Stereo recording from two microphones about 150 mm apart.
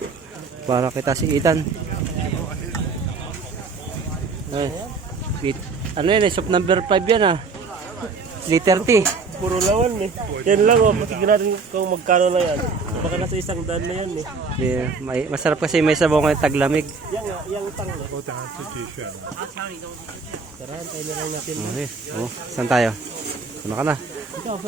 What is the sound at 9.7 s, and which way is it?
Speech, 55° right (ahead or behind).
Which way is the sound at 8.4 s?
25° right (ahead or behind).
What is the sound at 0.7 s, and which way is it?
Speech, 25° right (ahead or behind).